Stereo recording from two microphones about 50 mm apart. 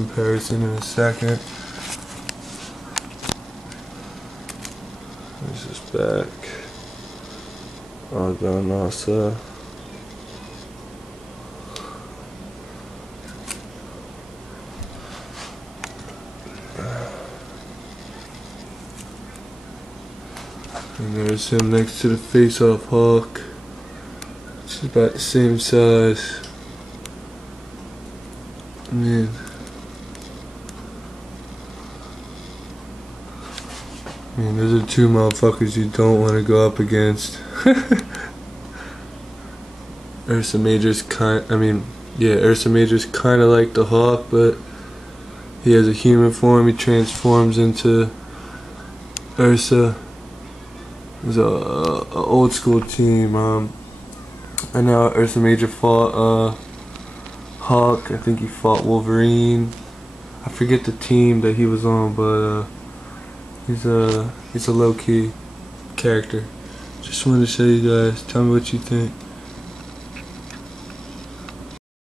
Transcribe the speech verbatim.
comparison in a second. This is back. Argon NASA. And there's him next to the Face-Off Hawk. It's about the same size. Man. I mean, those are two motherfuckers you don't want to go up against. Ursa Major's kind. I mean, yeah, Ursa Major's kind of like the Hawk, but he has a human form. He transforms into Ursa. It was a, a, a old school team. Um, I know Ursa Major fought uh, Hawk. I think he fought Wolverine. I forget the team that he was on, but uh, he's a he's a low key character. Just wanted to show you guys. Tell me what you think.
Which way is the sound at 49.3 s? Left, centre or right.
Centre.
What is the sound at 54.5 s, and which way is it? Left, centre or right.
Speech, left.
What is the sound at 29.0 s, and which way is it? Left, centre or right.
Speech, centre.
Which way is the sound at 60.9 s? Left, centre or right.
Centre.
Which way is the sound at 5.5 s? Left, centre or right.
Centre.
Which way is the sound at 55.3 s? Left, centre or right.
Centre.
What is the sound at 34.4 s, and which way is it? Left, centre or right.
Speech, centre.